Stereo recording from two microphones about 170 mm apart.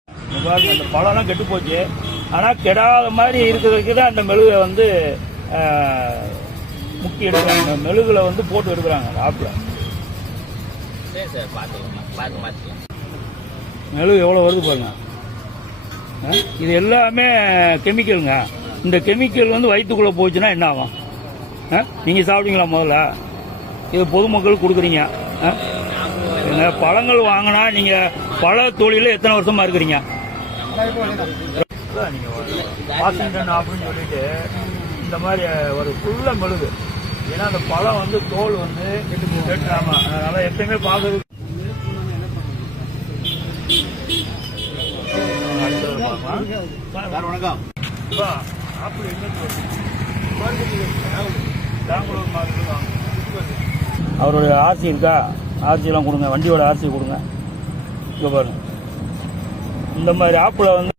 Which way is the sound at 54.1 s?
35° right (ahead or behind).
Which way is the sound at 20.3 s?
80° left.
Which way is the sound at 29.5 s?
70° left (ahead or behind).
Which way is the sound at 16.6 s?
80° left.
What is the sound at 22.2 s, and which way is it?
A man's voice, 60° left (ahead or behind).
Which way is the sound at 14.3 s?
65° left (ahead or behind).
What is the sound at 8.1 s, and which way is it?
Speech, 40° right (ahead or behind).